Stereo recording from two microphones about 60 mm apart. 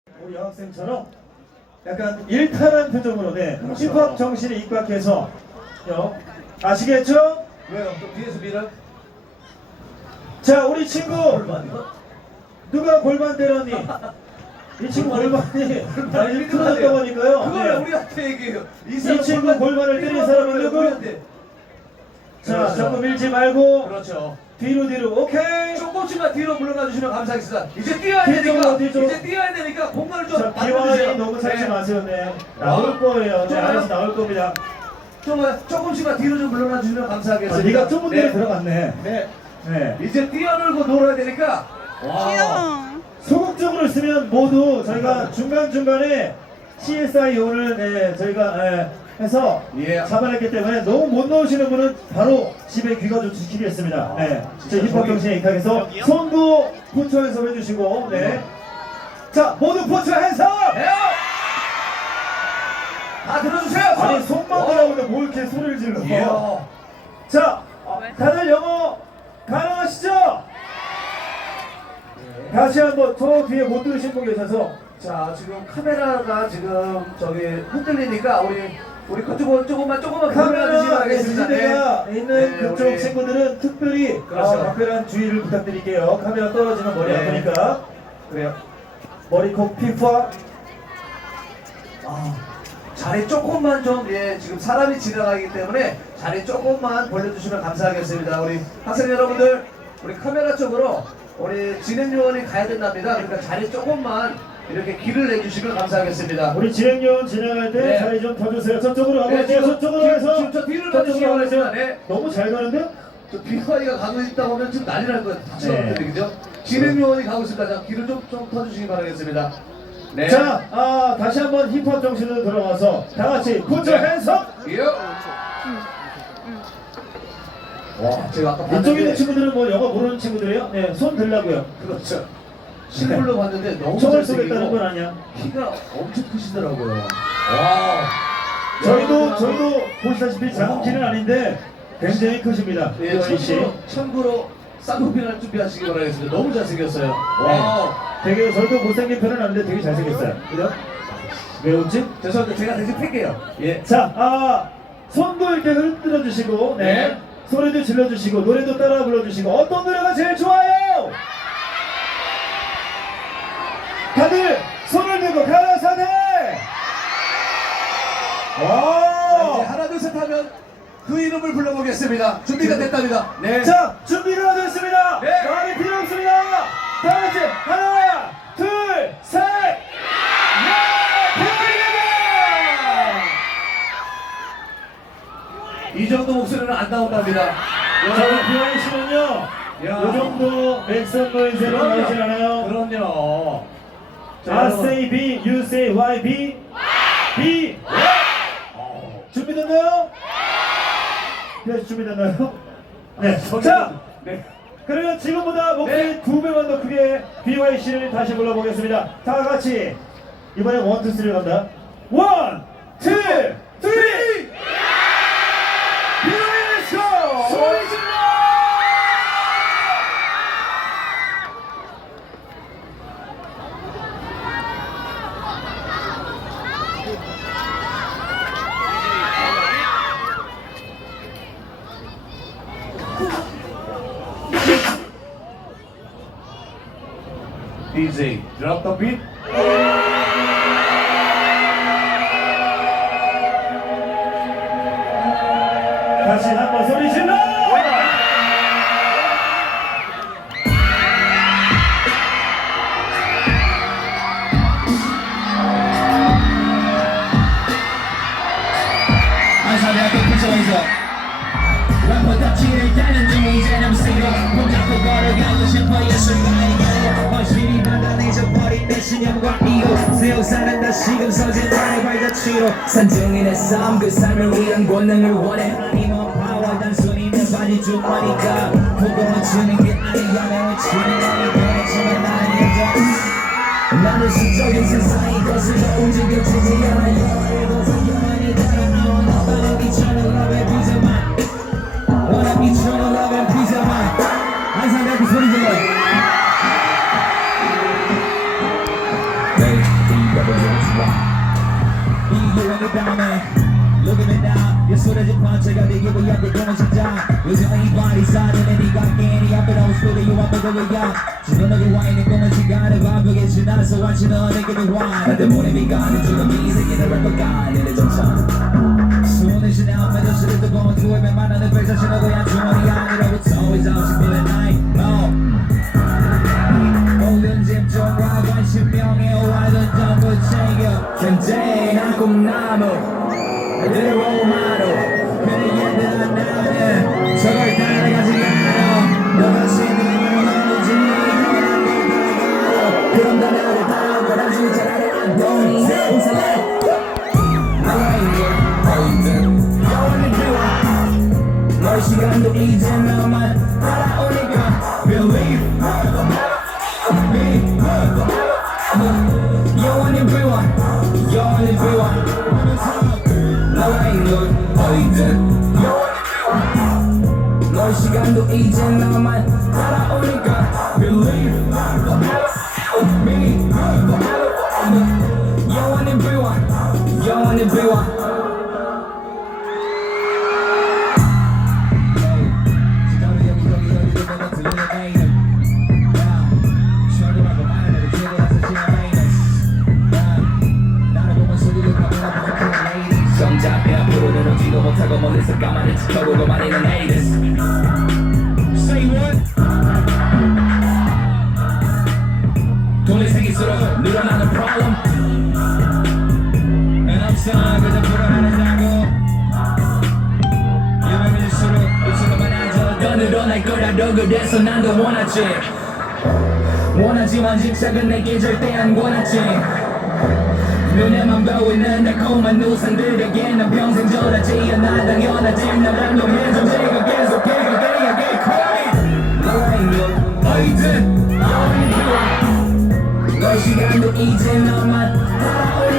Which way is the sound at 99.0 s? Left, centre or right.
Centre.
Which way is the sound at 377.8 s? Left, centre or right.
Centre.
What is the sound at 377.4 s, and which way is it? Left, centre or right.
Music, centre.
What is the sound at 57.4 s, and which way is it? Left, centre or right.
A man's voice, centre.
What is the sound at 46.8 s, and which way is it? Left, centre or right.
A man's voice, centre.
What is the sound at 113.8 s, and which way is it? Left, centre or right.
Speech, centre.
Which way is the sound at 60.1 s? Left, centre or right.
Centre.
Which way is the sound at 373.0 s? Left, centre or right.
Left.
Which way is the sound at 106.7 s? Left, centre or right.
Centre.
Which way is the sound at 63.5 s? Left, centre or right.
Centre.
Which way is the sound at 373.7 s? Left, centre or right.
Centre.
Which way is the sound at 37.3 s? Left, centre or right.
Centre.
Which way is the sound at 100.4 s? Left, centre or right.
Centre.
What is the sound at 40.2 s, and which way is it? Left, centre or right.
A man's voice, centre.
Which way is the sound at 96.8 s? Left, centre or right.
Left.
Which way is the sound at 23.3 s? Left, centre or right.
Centre.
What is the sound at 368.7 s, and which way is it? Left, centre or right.
Music, centre.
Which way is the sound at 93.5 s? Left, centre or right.
Centre.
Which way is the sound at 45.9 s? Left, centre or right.
Centre.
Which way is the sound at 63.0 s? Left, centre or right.
Centre.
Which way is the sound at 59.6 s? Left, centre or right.
Centre.